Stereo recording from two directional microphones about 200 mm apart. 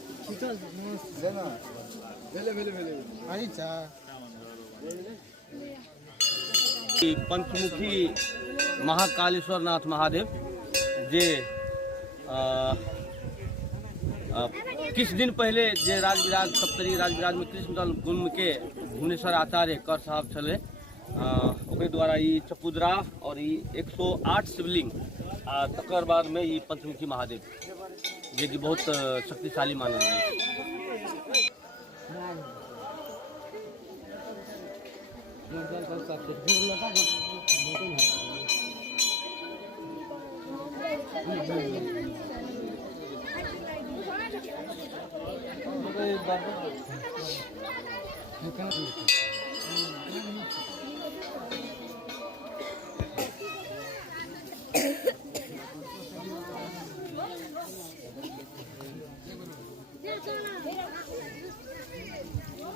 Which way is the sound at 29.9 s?
35° right (ahead or behind).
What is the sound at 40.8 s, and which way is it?
Children playing, 40° right (ahead or behind).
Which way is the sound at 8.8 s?
5° left (ahead or behind).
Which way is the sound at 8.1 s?
40° right (ahead or behind).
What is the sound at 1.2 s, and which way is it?
Speech, 25° right (ahead or behind).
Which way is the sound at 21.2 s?
5° left (ahead or behind).